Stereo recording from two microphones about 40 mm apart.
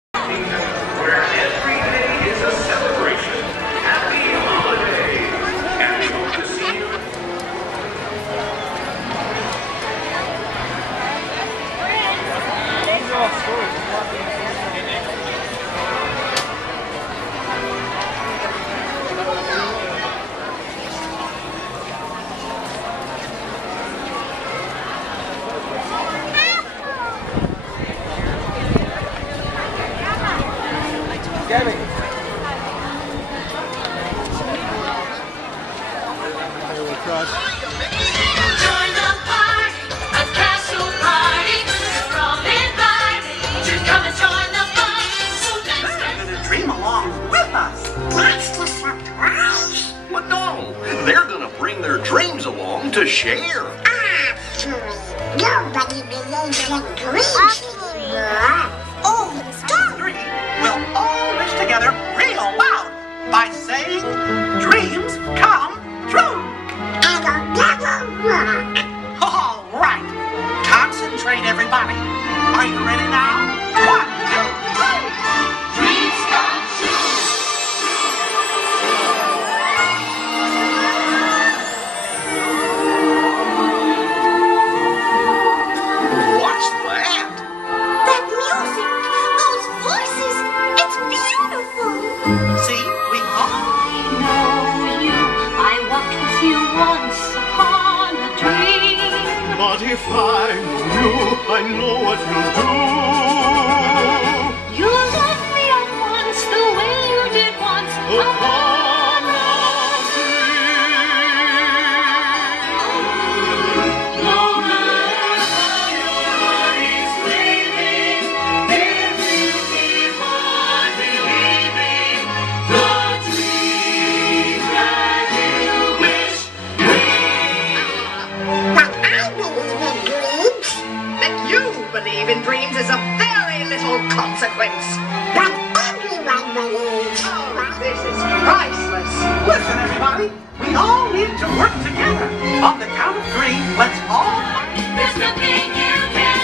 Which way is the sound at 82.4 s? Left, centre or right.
Left.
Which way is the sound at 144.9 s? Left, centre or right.
Left.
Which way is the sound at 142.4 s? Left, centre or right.
Right.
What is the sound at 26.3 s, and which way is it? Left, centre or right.
Children playing, right.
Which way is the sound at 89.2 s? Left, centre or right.
Left.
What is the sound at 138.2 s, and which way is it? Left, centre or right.
Music, right.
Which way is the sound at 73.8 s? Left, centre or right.
Centre.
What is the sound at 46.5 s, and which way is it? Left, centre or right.
Music, left.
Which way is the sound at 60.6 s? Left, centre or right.
Left.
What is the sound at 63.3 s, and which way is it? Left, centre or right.
Music, centre.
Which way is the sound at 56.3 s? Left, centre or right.
Centre.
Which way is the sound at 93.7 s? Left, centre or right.
Left.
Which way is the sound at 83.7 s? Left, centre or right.
Left.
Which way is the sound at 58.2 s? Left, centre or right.
Centre.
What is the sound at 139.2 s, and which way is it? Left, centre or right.
Music, right.